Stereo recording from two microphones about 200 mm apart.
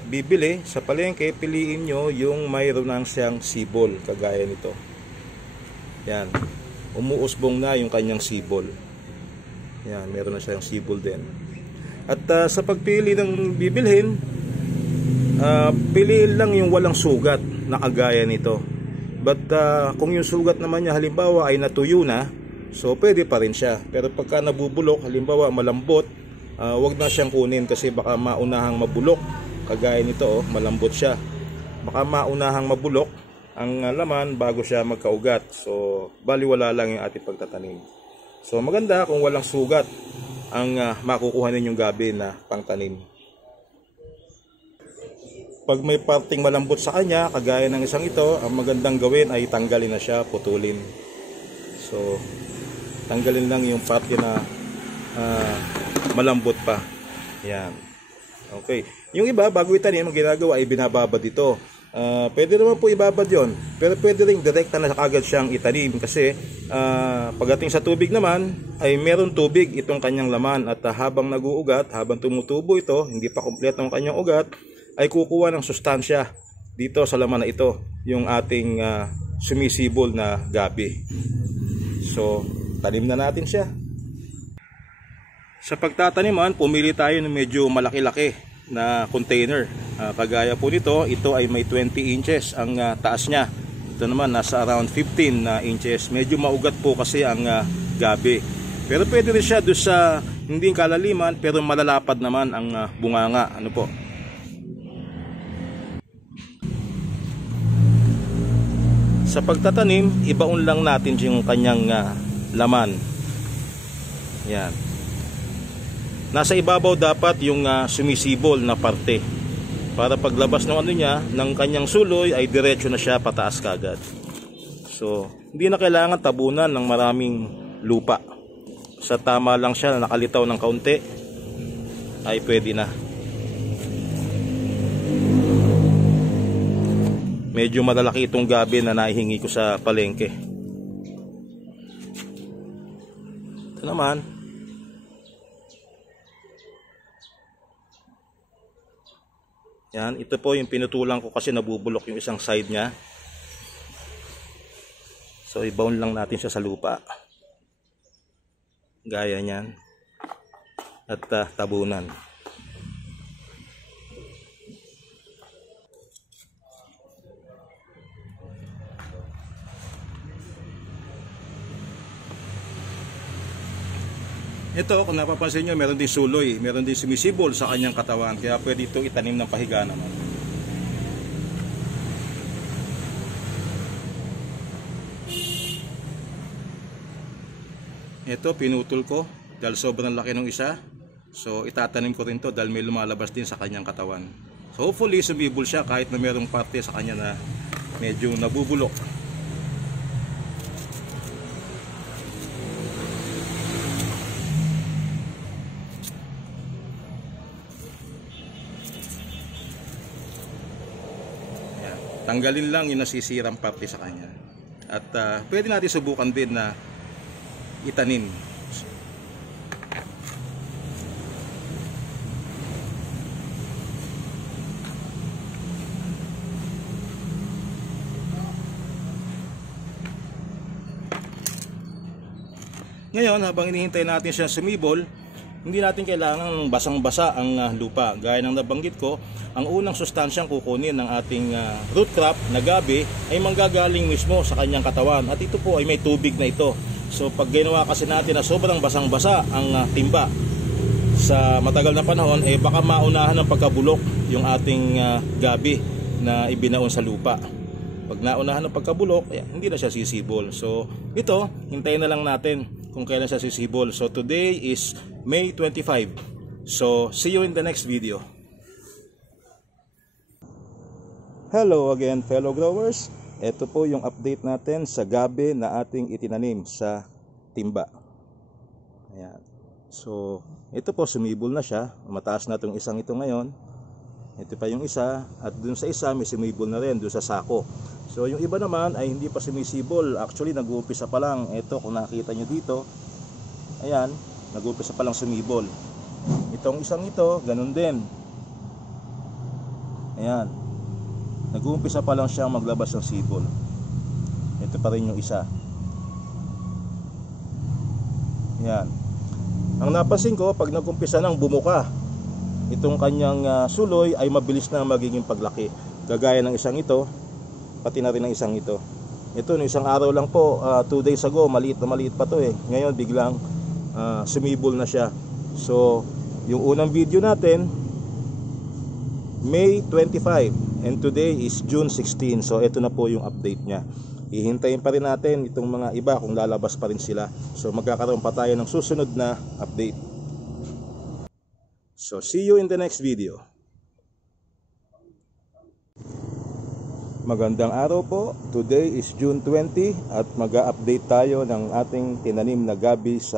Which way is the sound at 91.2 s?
15° right (ahead or behind).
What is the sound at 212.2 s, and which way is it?
A man's voice, 50° right (ahead or behind).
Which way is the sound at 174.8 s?
50° right (ahead or behind).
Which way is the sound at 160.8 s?
10° left (ahead or behind).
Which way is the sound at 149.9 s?
10° left (ahead or behind).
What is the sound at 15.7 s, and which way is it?
Speech, 15° right (ahead or behind).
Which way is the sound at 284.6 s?
Centre (ahead or behind).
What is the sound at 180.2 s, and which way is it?
Vehicle, centre (ahead or behind).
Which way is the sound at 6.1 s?
20° right (ahead or behind).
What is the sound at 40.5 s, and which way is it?
A man's voice, centre (ahead or behind).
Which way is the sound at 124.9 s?
10° left (ahead or behind).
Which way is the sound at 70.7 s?
10° right (ahead or behind).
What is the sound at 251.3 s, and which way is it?
A man's voice, 35° right (ahead or behind).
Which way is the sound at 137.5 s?
5° left (ahead or behind).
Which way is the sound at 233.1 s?
55° right (ahead or behind).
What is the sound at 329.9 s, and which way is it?
Speech, centre (ahead or behind).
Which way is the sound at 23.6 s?
20° right (ahead or behind).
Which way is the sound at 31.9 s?
15° right (ahead or behind).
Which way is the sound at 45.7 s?
20° right (ahead or behind).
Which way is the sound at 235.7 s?
25° right (ahead or behind).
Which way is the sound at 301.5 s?
Centre (ahead or behind).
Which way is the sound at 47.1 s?
15° right (ahead or behind).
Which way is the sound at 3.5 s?
25° right (ahead or behind).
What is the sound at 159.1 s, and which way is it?
Speech, 10° left (ahead or behind).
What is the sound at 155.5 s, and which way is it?
Speech, 5° left (ahead or behind).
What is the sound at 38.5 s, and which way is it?
A man's voice, 15° left (ahead or behind).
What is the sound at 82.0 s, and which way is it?
Vehicle, 10° right (ahead or behind).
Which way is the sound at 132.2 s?
5° left (ahead or behind).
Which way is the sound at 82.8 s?
20° right (ahead or behind).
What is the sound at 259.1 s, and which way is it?
Speech, 30° right (ahead or behind).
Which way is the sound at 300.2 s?
Centre (ahead or behind).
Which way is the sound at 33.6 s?
10° left (ahead or behind).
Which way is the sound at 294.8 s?
Centre (ahead or behind).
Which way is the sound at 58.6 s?
5° right (ahead or behind).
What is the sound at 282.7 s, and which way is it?
Speech, centre (ahead or behind).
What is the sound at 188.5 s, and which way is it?
Speech, 50° right (ahead or behind).